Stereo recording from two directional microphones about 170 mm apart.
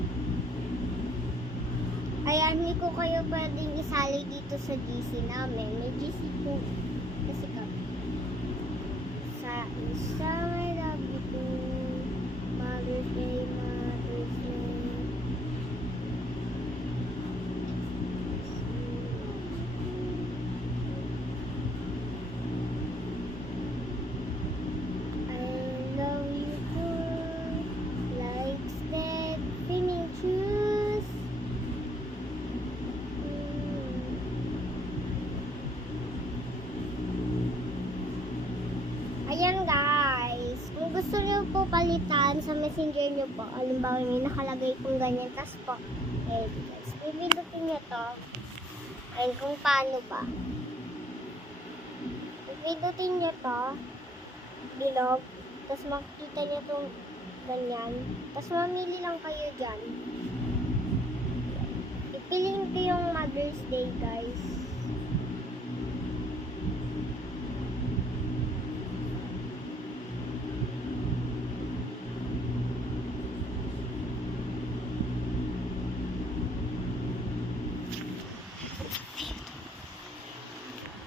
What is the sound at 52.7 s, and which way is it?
Speech, 20° right (ahead or behind).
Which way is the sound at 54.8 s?
15° right (ahead or behind).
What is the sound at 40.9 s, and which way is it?
Speech, 20° right (ahead or behind).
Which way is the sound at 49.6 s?
Centre (ahead or behind).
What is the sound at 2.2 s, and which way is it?
Child singing, 20° right (ahead or behind).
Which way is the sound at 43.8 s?
15° right (ahead or behind).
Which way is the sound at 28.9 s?
20° right (ahead or behind).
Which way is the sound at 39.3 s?
20° right (ahead or behind).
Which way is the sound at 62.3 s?
20° right (ahead or behind).